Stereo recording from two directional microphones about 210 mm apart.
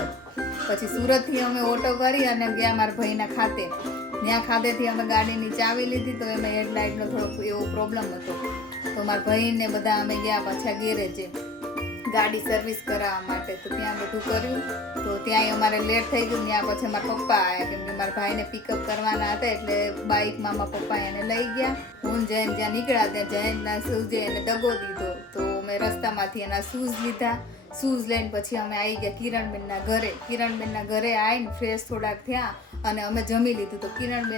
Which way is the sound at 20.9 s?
15° left (ahead or behind).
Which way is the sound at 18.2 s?
15° left (ahead or behind).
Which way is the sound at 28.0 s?
15° left (ahead or behind).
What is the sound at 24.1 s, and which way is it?
A woman's voice, 20° left (ahead or behind).